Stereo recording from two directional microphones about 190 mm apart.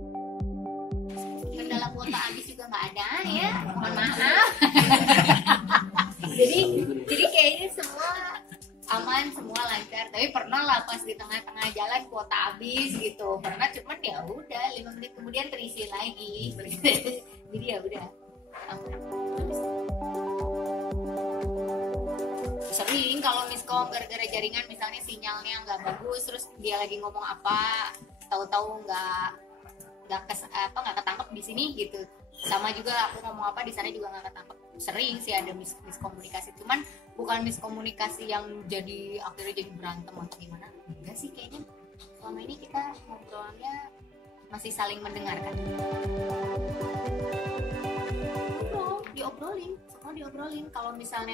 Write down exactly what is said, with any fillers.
Kendala kuota habis juga nggak ada ya, mohon maaf. jadi jadi kayaknya semua aman, semua lancar. Tapi pernah lah pas di tengah-tengah jalan kuota habis gitu, pernah, cuman ya udah lima menit kemudian terisi lagi. Jadi ya udah aman. Sering kalau miskom gara-gara jaringan misalnya sinyalnya nggak bagus, terus dia lagi ngomong apa, tahu-tahu nggak nggak kes apa nggak ketangkep di sini gitu. Sama juga aku ngomong apa di sana juga nggak ketangkep. Sering sih ada mis miskomunikasi, cuman bukan miskomunikasi yang jadi akhirnya jadi berantem atau gimana. Enggak sih, kayaknya selama ini kita ngobrolnya masih saling mendengarkan. Ngobrol, diobrolin, semua diobrolin. Kalau misalnya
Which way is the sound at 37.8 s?
20° right (ahead or behind).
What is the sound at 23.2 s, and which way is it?
A woman's voice, 15° right (ahead or behind).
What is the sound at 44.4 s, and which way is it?
A woman's voice, 15° right (ahead or behind).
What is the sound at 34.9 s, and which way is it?
A woman's voice, 15° right (ahead or behind).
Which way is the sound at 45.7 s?
Centre (ahead or behind).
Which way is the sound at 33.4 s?
15° right (ahead or behind).